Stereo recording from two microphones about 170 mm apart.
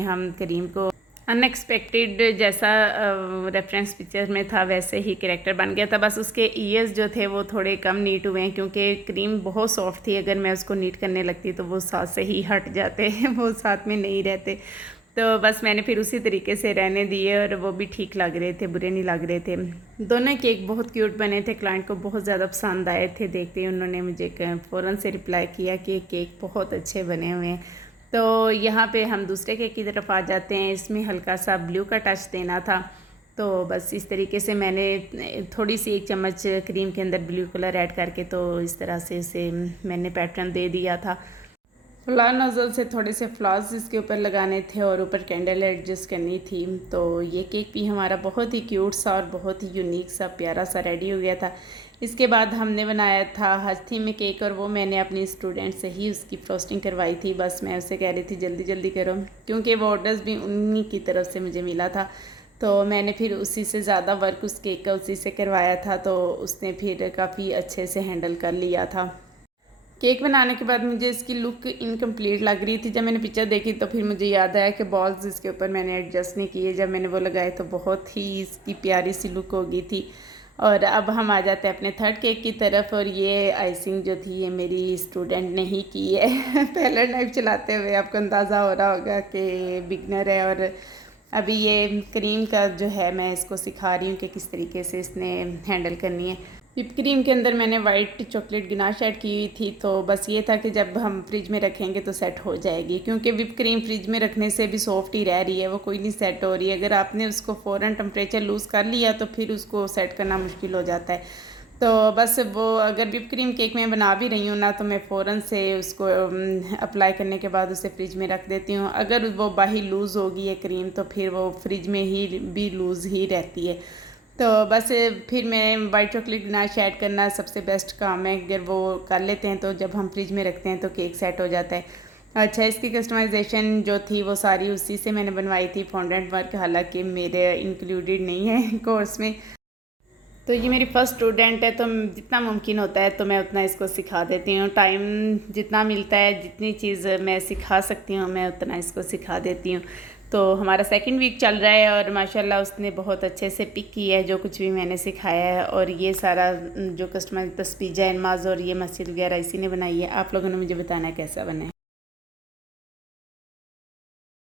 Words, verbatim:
हम करीम को अनएक्सपेक्टेड जैसा रेफरेंस पिक्चर में था वैसे ही कैरेक्टर बन गया था। बस उसके ईयर्स जो थे वो थोड़े कम नीट हुए हैं क्योंकि करीम बहुत सॉफ्ट थी। अगर मैं उसको नीट करने लगती तो वो साथ से ही हट जाते, वो साथ में नहीं रहते। तो बस मैंने फिर उसी तरीके से रहने दिए और वो भी ठीक लग रहे थे, बुरे नहीं लग रहे थे। दोनों केक बहुत क्यूट बने थे, क्लाइंट को बहुत ज़्यादा पसंद आए थे। देखते ही उन्होंने मुझे फ़ौरन से रिप्लाई किया कि केक बहुत अच्छे बने हुए हैं। तो यहाँ पे हम दूसरे केक की तरफ आ जाते हैं। इसमें हल्का सा ब्लू का टच देना था, तो बस इस तरीके से मैंने थोड़ी सी एक चम्मच क्रीम के अंदर ब्लू कलर ऐड करके तो इस तरह से इसे मैंने पैटर्न दे दिया था। फ्लावर नोज़ल से थोड़े से फ्लावर्स इसके ऊपर लगाने थे और ऊपर कैंडल एडजस्ट करनी थी। तो ये केक भी हमारा बहुत ही क्यूट सा और बहुत ही यूनिक सा प्यारा सा रेडी हो गया था। इसके बाद हमने बनाया था हज थीम में केक और वो मैंने अपनी स्टूडेंट से ही उसकी फ्रोस्टिंग करवाई थी। बस मैं उससे कह रही थी जल्दी जल्दी करो क्योंकि वो ऑर्डर्स भी उन्हीं की तरफ से मुझे मिला था। तो मैंने फिर उसी से ज़्यादा वर्क उस केक का उसी से करवाया था, तो उसने फिर काफ़ी अच्छे से हैंडल कर लिया था। केक बनाने के बाद मुझे इसकी लुक इनकम्प्लीट लग रही थी। जब मैंने पिक्चर देखी तो फिर मुझे याद आया कि बॉल्स इसके ऊपर मैंने एडजस्ट नहीं किए। जब मैंने वो लगाए तो बहुत ही इसकी प्यारी सी लुक हो गई थी। और अब हम आ जाते हैं अपने थर्ड केक की तरफ और ये आइसिंग जो थी ये मेरी स्टूडेंट ने ही की है। पहला टाइम चलाते हुए आपको अंदाज़ा हो रहा होगा कि बिगनर है और अभी ये क्रीम का जो है मैं इसको सिखा रही हूँ कि किस तरीके से इसने हैंडल करनी है। व्हिप क्रीम के अंदर मैंने वाइट चॉकलेट गनाश ऐड की हुई थी, तो बस ये था कि जब हम फ्रिज में रखेंगे तो सेट हो जाएगी क्योंकि व्हिप क्रीम फ्रिज में रखने से भी सॉफ्ट ही रह रही है, वो कोई नहीं सेट हो रही है। अगर आपने उसको फ़ौरन टेम्परेचर लूज़ कर लिया तो फिर उसको सेट करना मुश्किल हो जाता है। तो बस वो अगर व्हिप क्रीम केक मैं बना भी रही हूँ ना तो मैं फ़ौरन से उसको अप्लाई करने के बाद उसे फ्रिज में रख देती हूँ। अगर वो बाही लूज़ होगी है क्रीम तो फिर वो फ्रिज में ही भी लूज़ ही रहती है। तो बस फिर मैं वाइट चॉकलेट गनाश ऐड करना सबसे बेस्ट काम है। अगर वो कर लेते हैं तो जब हम फ्रिज में रखते हैं तो केक सेट हो जाता है। अच्छा, इसकी कस्टमाइजेशन जो थी वो सारी उसी से मैंने बनवाई थी, फॉन्डेंट वर्क हालांकि मेरे इंक्लूडेड नहीं है कोर्स में। तो ये मेरी फ़र्स्ट स्टूडेंट है तो जितना मुमकिन होता है तो मैं उतना इसको सिखा देती हूँ। टाइम जितना मिलता है, जितनी चीज़ मैं सिखा सकती हूँ मैं उतना इसको सिखा देती हूँ। तो हमारा सेकंड वीक चल रहा है और माशाल्लाह उसने बहुत अच्छे से पिक किया है जो कुछ भी मैंने सिखाया है। और ये सारा जो कस्टमर तस्बीजा एनमाज और ये मस्जिद वगैरह इसी ने बनाई है। आप लोगों ने मुझे बताना कैसा बना है।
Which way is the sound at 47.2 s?
25° right (ahead or behind).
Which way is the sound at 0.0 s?
15° right (ahead or behind).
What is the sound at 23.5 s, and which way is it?
A woman's voice, 15° right (ahead or behind).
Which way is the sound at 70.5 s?
20° right (ahead or behind).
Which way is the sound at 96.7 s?
30° right (ahead or behind).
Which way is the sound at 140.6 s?
20° right (ahead or behind).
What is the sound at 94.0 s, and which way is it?
Speech, 20° right (ahead or behind).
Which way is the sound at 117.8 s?
25° right (ahead or behind).